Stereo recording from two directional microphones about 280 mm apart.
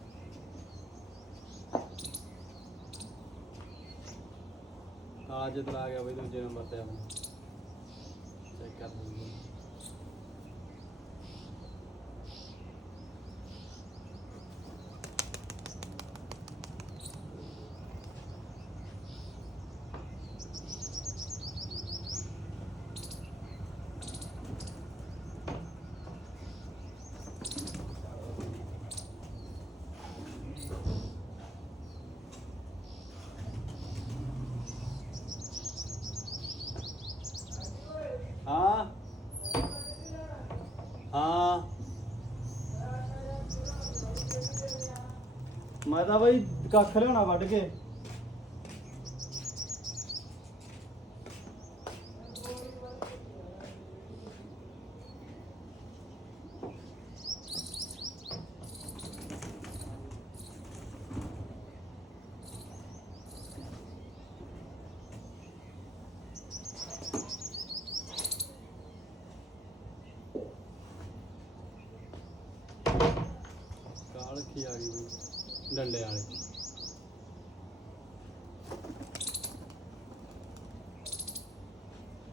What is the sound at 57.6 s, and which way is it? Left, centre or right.
Chirp, centre.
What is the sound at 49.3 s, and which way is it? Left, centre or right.
Chirp, centre.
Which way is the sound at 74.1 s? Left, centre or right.
Centre.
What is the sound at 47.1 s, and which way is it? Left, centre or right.
A man's voice, left.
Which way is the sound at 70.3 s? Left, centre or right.
Centre.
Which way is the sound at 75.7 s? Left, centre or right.
Centre.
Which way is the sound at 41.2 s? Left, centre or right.
Centre.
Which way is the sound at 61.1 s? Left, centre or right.
Centre.